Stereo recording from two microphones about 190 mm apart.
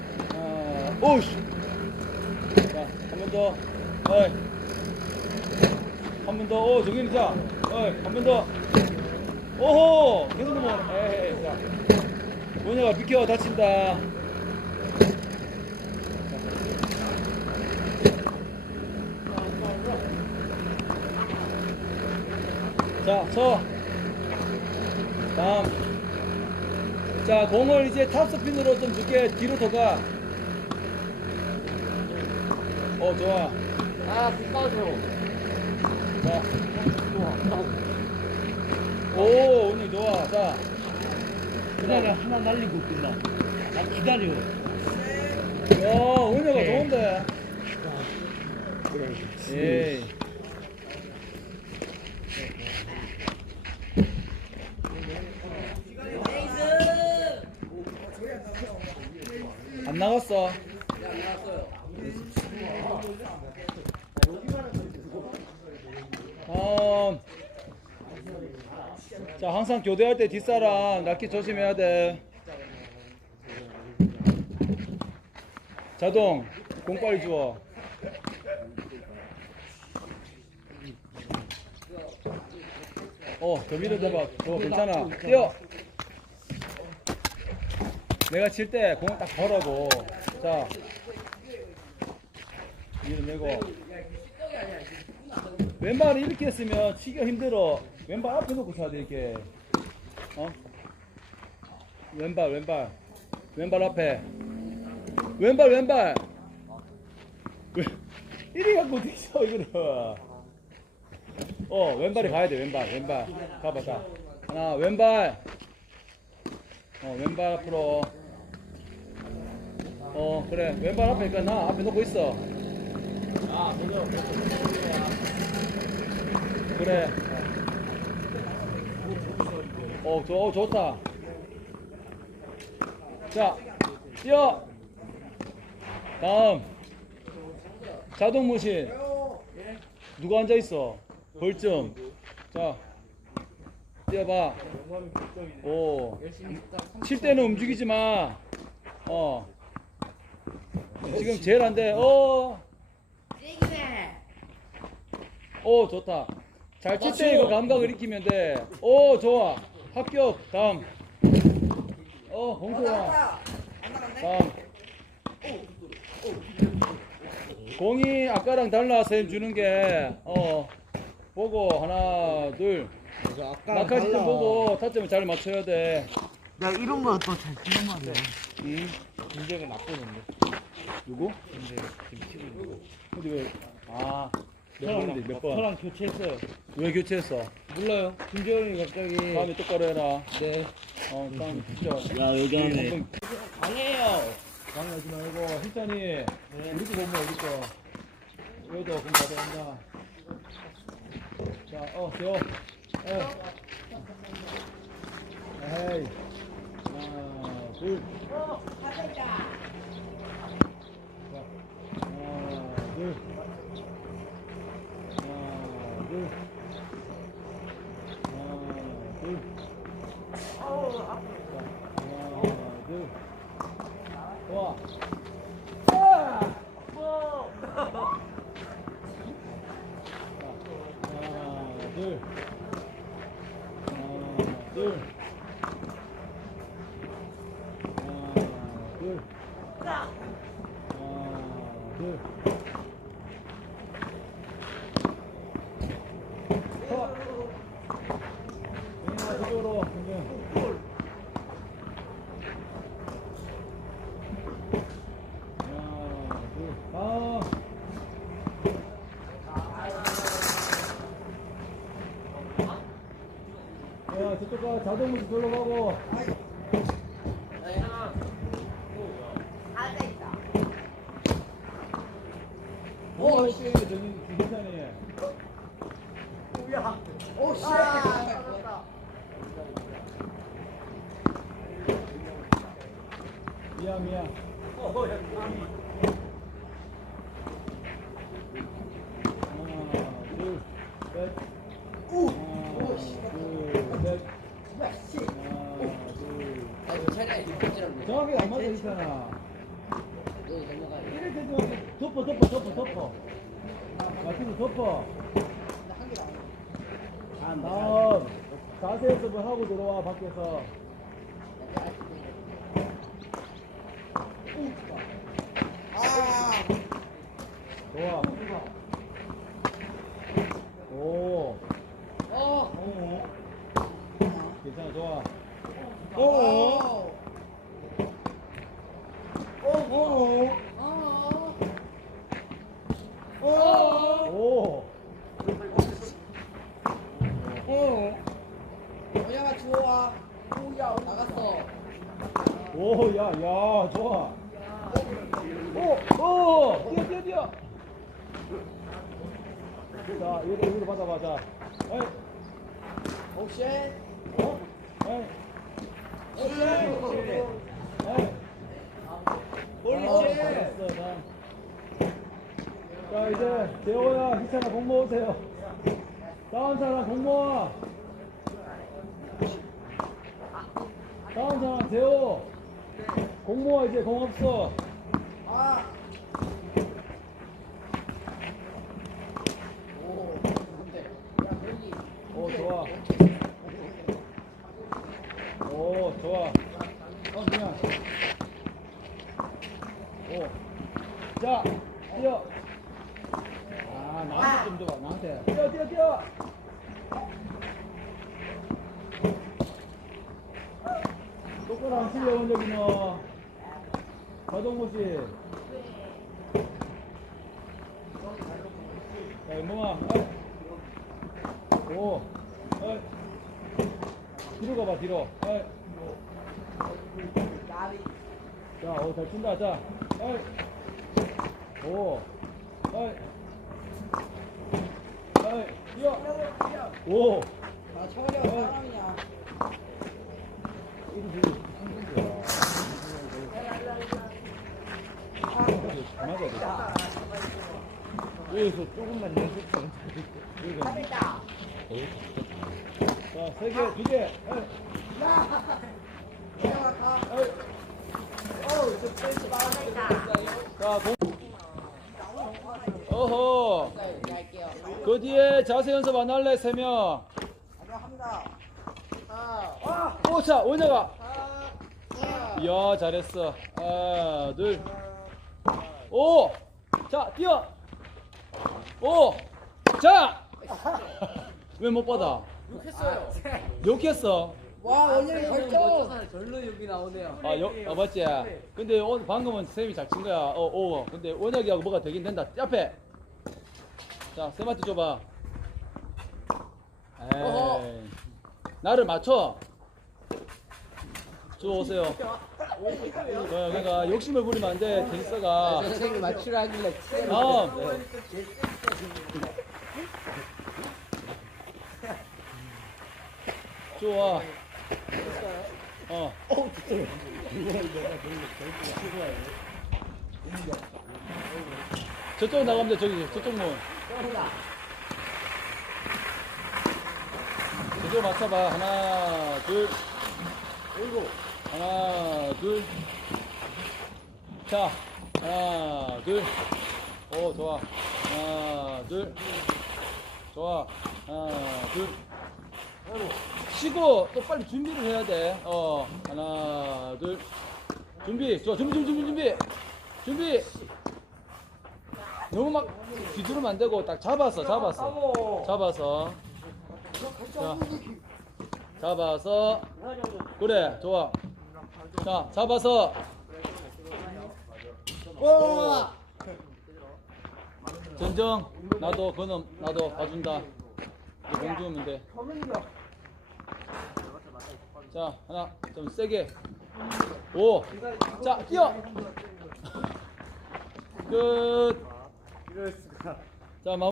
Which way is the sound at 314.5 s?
55° left (ahead or behind).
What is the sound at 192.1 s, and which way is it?
Speech, 50° right (ahead or behind).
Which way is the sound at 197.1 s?
10° left (ahead or behind).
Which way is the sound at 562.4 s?
15° right (ahead or behind).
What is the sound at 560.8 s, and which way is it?
Walk, 50° right (ahead or behind).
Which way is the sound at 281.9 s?
40° left (ahead or behind).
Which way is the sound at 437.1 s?
15° right (ahead or behind).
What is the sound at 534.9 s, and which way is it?
Speech, 30° right (ahead or behind).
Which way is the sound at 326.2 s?
50° left (ahead or behind).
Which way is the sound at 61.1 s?
50° right (ahead or behind).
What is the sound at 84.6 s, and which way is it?
Speech, 50° right (ahead or behind).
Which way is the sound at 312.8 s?
40° left (ahead or behind).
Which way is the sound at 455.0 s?
5° right (ahead or behind).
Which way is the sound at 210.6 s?
50° left (ahead or behind).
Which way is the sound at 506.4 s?
50° right (ahead or behind).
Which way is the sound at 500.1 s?
15° right (ahead or behind).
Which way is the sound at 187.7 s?
35° left (ahead or behind).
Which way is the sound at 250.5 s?
40° left (ahead or behind).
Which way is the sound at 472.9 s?
15° left (ahead or behind).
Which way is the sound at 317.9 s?
50° left (ahead or behind).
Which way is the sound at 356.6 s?
50° left (ahead or behind).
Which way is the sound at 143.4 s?
10° left (ahead or behind).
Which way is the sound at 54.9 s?
55° right (ahead or behind).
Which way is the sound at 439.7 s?
55° left (ahead or behind).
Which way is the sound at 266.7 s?
35° left (ahead or behind).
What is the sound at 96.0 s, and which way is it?
Speech, 5° left (ahead or behind).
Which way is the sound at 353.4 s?
45° left (ahead or behind).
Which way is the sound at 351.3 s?
15° left (ahead or behind).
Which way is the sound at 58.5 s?
50° right (ahead or behind).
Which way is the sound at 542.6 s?
Centre (ahead or behind).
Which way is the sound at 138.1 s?
5° left (ahead or behind).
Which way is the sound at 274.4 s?
40° left (ahead or behind).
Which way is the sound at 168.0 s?
5° left (ahead or behind).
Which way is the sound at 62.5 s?
50° right (ahead or behind).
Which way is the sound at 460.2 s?
5° right (ahead or behind).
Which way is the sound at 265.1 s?
55° left (ahead or behind).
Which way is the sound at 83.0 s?
50° left (ahead or behind).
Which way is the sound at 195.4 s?
10° left (ahead or behind).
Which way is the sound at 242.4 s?
35° left (ahead or behind).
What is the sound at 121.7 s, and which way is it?
Speech, 50° right (ahead or behind).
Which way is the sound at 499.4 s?
Centre (ahead or behind).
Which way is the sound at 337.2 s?
55° left (ahead or behind).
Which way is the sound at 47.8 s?
50° right (ahead or behind).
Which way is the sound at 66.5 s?
5° left (ahead or behind).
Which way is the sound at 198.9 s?
5° left (ahead or behind).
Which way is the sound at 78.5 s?
50° left (ahead or behind).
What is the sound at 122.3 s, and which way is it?
Vehicle, 50° right (ahead or behind).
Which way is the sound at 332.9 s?
25° left (ahead or behind).